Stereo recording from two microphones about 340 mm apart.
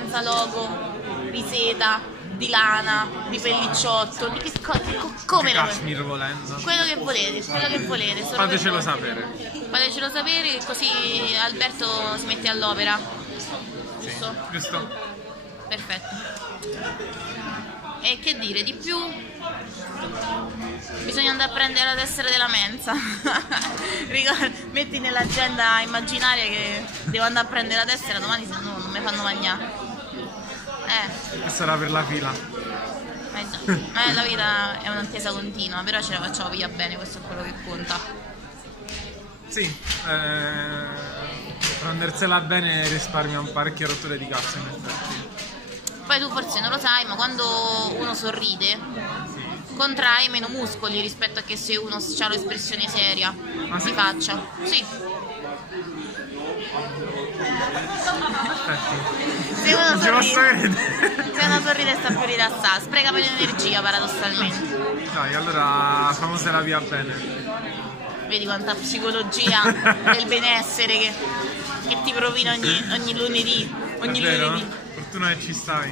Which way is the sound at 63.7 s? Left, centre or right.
Centre.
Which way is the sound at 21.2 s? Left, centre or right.
Centre.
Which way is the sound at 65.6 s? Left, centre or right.
Centre.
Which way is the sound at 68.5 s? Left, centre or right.
Centre.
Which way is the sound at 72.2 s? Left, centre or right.
Centre.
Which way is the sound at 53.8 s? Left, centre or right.
Centre.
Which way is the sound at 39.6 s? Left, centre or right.
Centre.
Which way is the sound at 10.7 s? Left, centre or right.
Centre.